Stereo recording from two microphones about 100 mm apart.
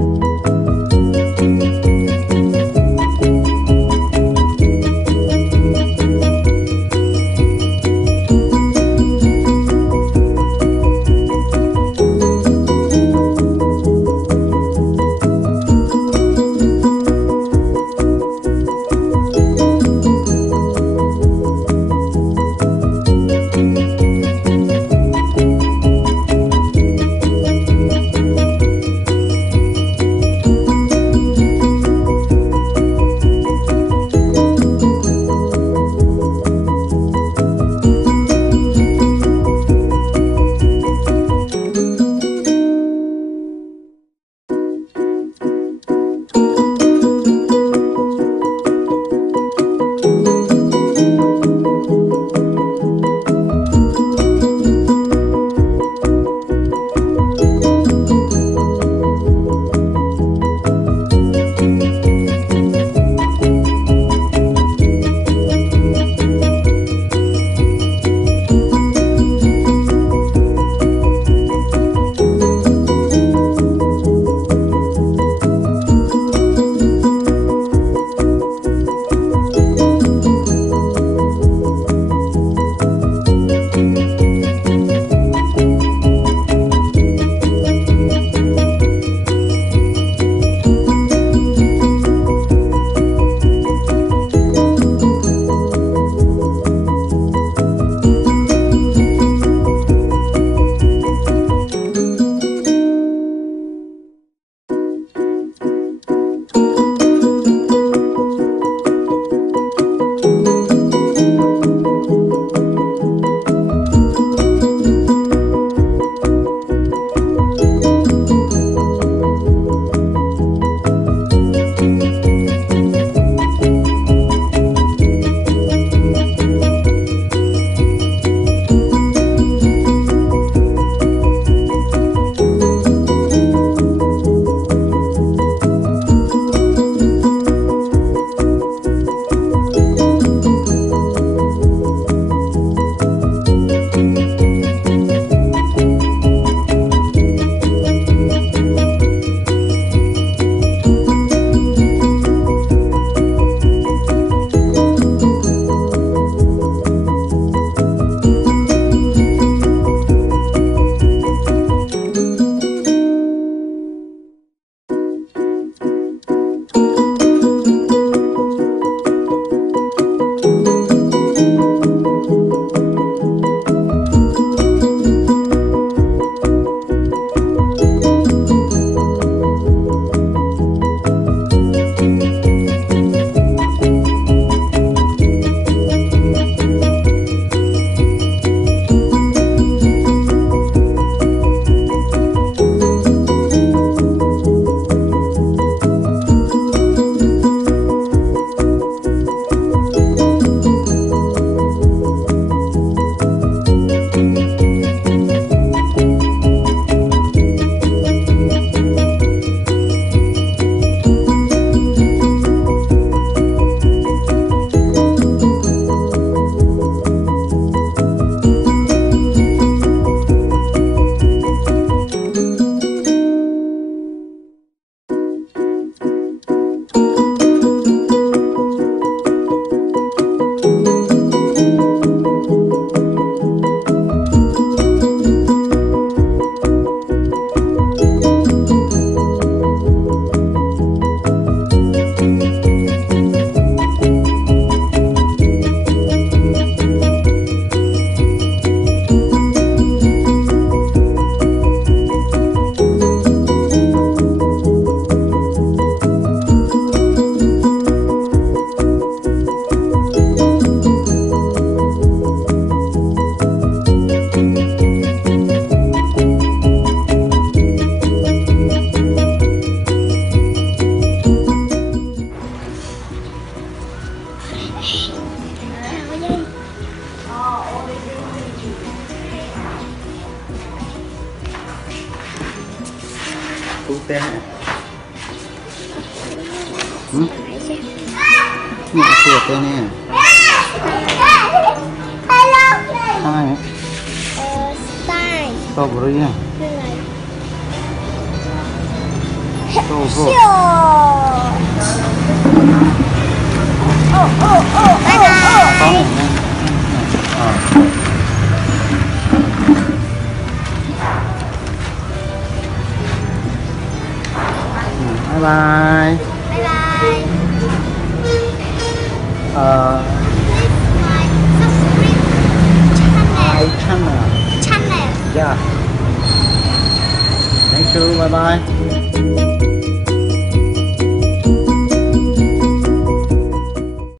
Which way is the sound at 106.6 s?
5° left (ahead or behind).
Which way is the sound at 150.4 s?
5° left (ahead or behind).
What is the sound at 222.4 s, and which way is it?
Music, 5° left (ahead or behind).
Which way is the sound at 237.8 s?
Centre (ahead or behind).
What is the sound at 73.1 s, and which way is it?
Music, 5° left (ahead or behind).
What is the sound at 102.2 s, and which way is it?
Music, 5° left (ahead or behind).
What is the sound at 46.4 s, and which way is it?
Music, 5° left (ahead or behind).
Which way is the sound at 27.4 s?
Centre (ahead or behind).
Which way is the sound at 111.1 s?
5° left (ahead or behind).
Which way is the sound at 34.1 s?
Centre (ahead or behind).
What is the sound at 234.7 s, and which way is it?
Music, 5° left (ahead or behind).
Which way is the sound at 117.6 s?
5° left (ahead or behind).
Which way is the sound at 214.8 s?
5° left (ahead or behind).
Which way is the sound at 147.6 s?
Centre (ahead or behind).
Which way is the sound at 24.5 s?
Centre (ahead or behind).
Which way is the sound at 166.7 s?
5° left (ahead or behind).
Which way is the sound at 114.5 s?
Centre (ahead or behind).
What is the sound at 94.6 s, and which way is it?
Music, centre (ahead or behind).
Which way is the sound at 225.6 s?
20° right (ahead or behind).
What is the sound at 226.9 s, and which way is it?
Music, 5° left (ahead or behind).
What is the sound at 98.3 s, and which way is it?
Music, 5° left (ahead or behind).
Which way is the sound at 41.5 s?
5° left (ahead or behind).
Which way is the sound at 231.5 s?
Centre (ahead or behind).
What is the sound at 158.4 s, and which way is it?
Music, centre (ahead or behind).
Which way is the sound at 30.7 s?
Centre (ahead or behind).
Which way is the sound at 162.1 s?
5° left (ahead or behind).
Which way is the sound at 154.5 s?
Centre (ahead or behind).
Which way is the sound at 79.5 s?
Centre (ahead or behind).